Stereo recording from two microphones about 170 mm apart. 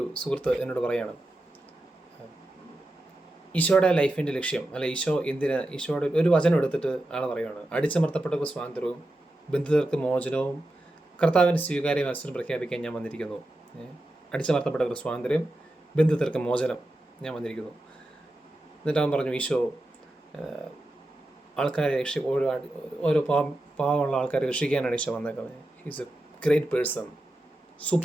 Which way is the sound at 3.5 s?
10° left (ahead or behind).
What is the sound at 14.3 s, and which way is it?
Speech, 5° left (ahead or behind).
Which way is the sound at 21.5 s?
5° left (ahead or behind).